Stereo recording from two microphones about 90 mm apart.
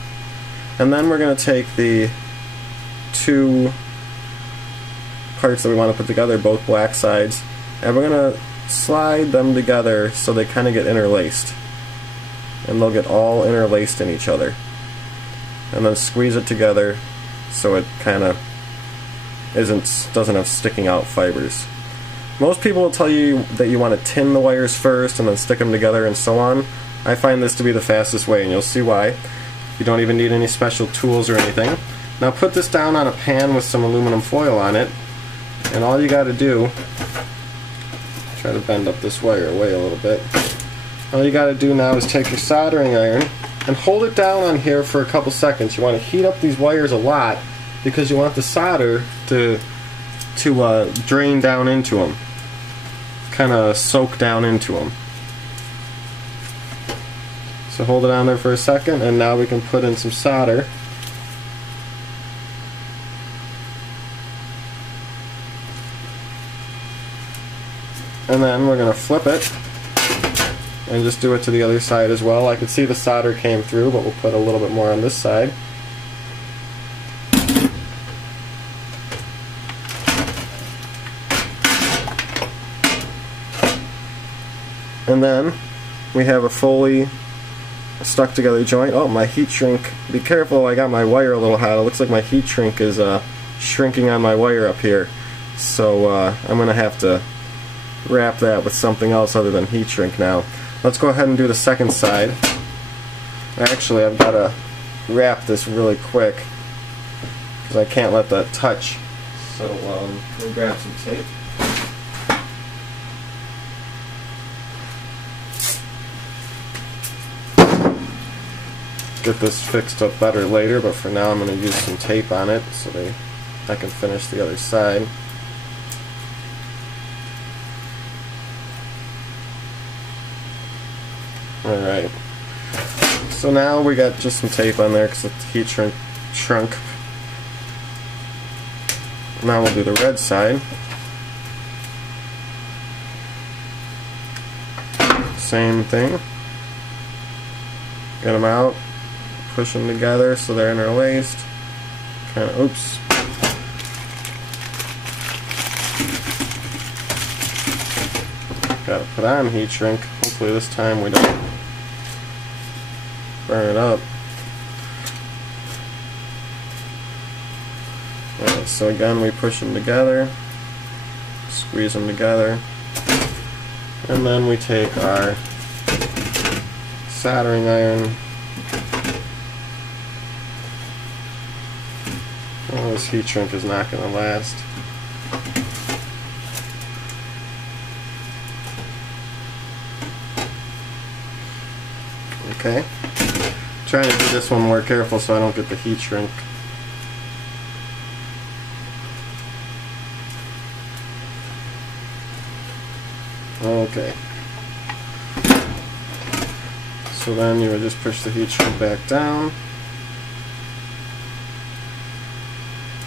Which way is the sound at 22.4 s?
20° right (ahead or behind).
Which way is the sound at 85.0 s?
25° right (ahead or behind).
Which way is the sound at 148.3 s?
20° right (ahead or behind).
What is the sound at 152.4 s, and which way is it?
Speech, 15° right (ahead or behind).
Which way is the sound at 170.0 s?
15° right (ahead or behind).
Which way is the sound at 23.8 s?
20° right (ahead or behind).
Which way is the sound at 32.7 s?
5° right (ahead or behind).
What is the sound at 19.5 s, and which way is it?
Speech, 25° right (ahead or behind).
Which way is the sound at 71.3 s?
10° right (ahead or behind).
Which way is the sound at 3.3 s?
20° right (ahead or behind).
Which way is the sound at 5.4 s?
20° right (ahead or behind).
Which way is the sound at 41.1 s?
10° right (ahead or behind).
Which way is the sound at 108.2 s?
25° right (ahead or behind).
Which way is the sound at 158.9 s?
10° right (ahead or behind).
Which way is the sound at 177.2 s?
5° right (ahead or behind).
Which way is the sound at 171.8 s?
25° right (ahead or behind).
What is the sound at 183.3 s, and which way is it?
Speech, 10° right (ahead or behind).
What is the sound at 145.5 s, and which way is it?
Speech, 10° right (ahead or behind).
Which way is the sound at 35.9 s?
15° right (ahead or behind).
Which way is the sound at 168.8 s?
25° right (ahead or behind).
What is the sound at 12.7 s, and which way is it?
Speech, 20° right (ahead or behind).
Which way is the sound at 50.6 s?
5° right (ahead or behind).